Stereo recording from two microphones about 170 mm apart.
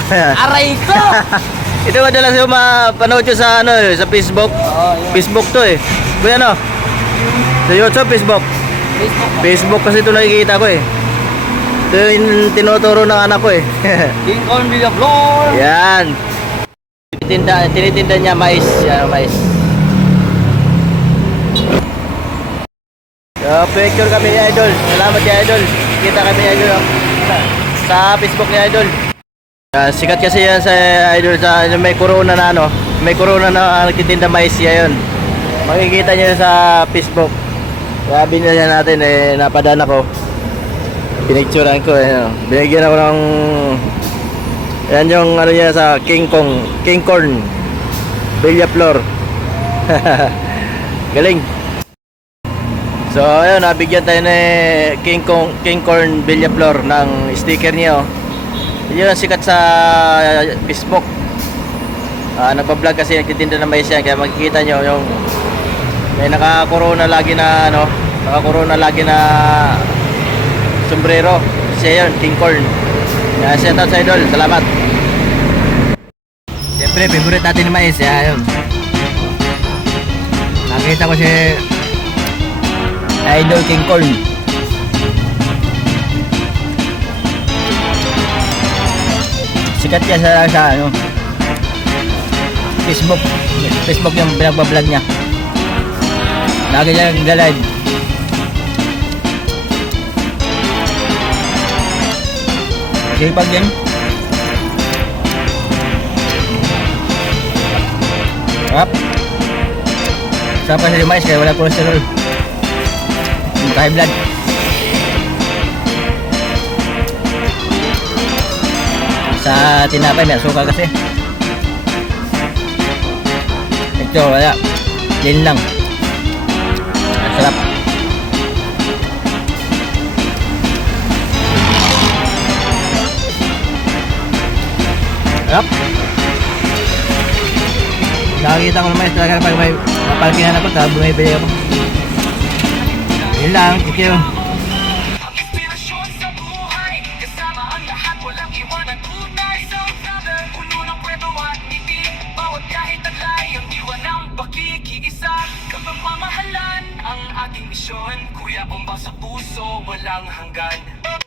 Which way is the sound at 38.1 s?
20° left (ahead or behind).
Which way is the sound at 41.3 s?
25° left (ahead or behind).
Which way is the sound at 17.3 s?
Centre (ahead or behind).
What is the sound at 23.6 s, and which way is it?
Speech, 15° right (ahead or behind).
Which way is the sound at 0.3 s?
Centre (ahead or behind).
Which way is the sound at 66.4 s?
Centre (ahead or behind).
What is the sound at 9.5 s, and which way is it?
Speech, 10° left (ahead or behind).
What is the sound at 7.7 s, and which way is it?
Speech, 10° left (ahead or behind).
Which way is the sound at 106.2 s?
Centre (ahead or behind).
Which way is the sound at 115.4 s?
Centre (ahead or behind).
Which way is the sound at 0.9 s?
15° left (ahead or behind).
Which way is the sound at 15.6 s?
5° left (ahead or behind).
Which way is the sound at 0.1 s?
15° left (ahead or behind).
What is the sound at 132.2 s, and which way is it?
Music, centre (ahead or behind).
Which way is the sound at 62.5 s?
5° left (ahead or behind).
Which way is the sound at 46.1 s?
15° left (ahead or behind).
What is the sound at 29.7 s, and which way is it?
Speech, centre (ahead or behind).